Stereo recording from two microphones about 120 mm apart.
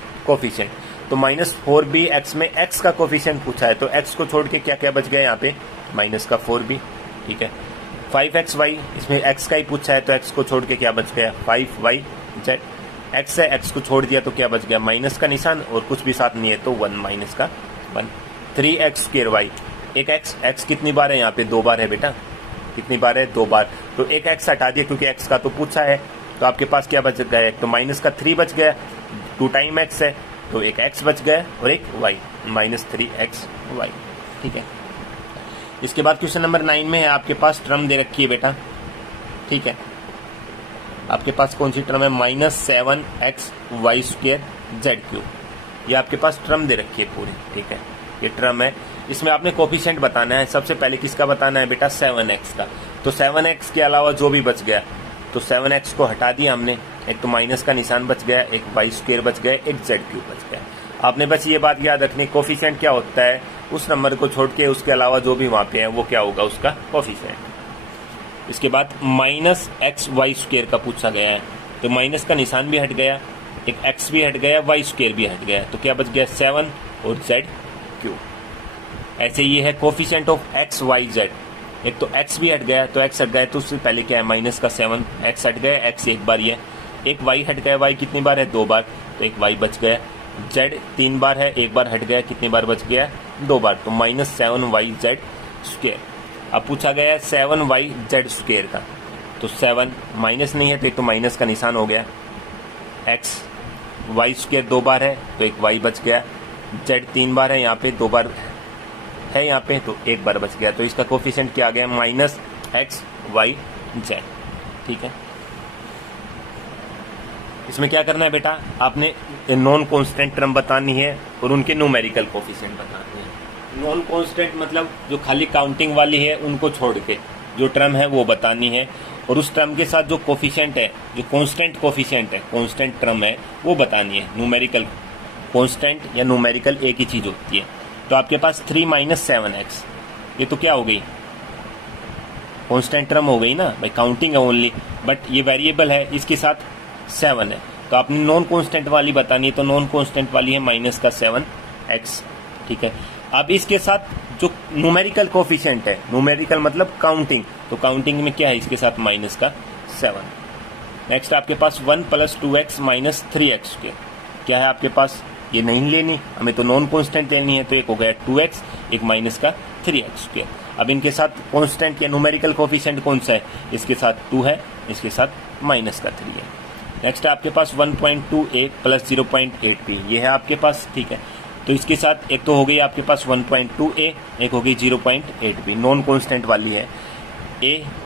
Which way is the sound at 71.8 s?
65° left (ahead or behind).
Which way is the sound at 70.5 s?
45° left (ahead or behind).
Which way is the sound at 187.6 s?
45° left (ahead or behind).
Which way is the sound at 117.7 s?
35° left (ahead or behind).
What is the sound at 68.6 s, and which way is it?
Speech, 55° left (ahead or behind).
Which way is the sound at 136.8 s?
50° left (ahead or behind).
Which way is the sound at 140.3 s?
50° left (ahead or behind).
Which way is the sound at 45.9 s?
30° left (ahead or behind).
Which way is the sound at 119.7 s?
10° left (ahead or behind).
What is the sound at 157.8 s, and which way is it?
Speech, 55° left (ahead or behind).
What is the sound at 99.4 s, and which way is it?
Speech, 50° left (ahead or behind).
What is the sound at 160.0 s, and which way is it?
Speech, 35° left (ahead or behind).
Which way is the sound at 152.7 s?
55° left (ahead or behind).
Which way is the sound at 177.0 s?
45° left (ahead or behind).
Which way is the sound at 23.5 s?
25° left (ahead or behind).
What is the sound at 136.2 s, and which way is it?
Speech, 30° left (ahead or behind).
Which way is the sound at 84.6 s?
50° left (ahead or behind).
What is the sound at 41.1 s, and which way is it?
A man's voice, 40° left (ahead or behind).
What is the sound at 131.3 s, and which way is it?
Speech, 60° left (ahead or behind).